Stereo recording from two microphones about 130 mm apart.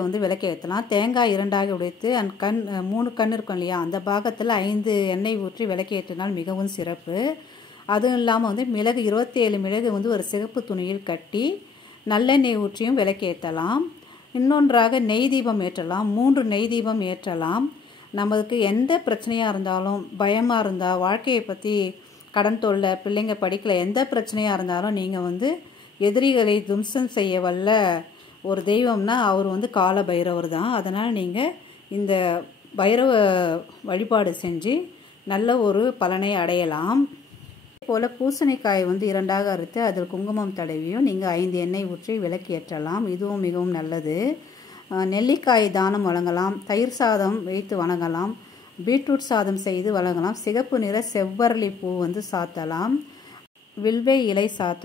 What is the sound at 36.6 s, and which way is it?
A woman's voice, 40° left (ahead or behind).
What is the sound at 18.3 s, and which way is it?
A woman's voice, 40° left (ahead or behind).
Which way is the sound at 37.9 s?
25° left (ahead or behind).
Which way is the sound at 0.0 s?
30° left (ahead or behind).